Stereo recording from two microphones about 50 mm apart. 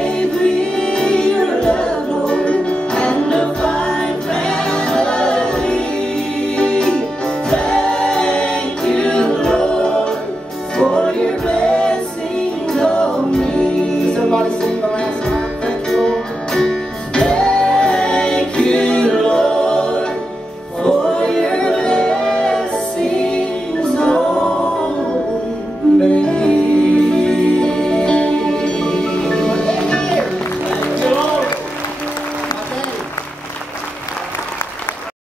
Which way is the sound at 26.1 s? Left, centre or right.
Centre.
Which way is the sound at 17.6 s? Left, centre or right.
Centre.